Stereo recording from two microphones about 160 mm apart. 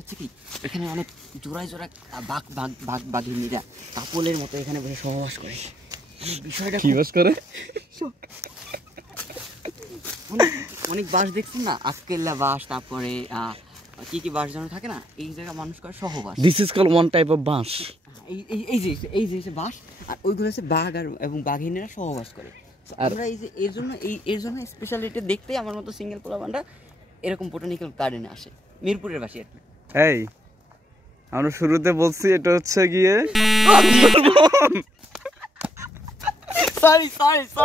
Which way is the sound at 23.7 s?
85° left.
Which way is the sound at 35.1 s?
5° right (ahead or behind).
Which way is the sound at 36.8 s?
15° left (ahead or behind).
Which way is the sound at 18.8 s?
30° left (ahead or behind).